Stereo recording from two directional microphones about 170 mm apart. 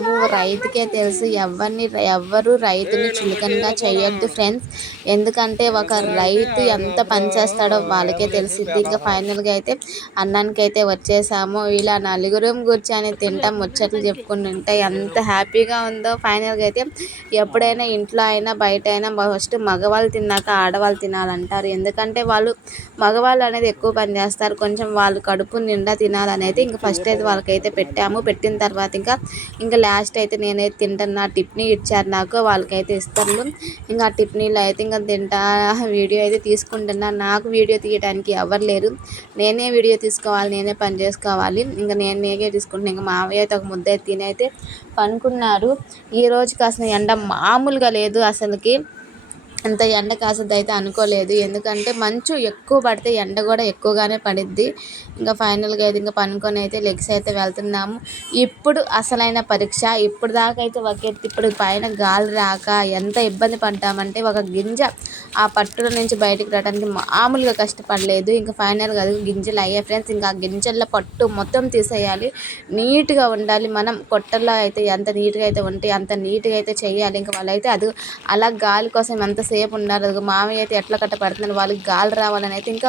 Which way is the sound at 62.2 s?
15° right (ahead or behind).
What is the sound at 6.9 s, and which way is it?
A woman's voice, 25° right (ahead or behind).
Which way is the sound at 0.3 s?
25° right (ahead or behind).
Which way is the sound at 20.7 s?
15° right (ahead or behind).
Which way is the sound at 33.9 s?
20° right (ahead or behind).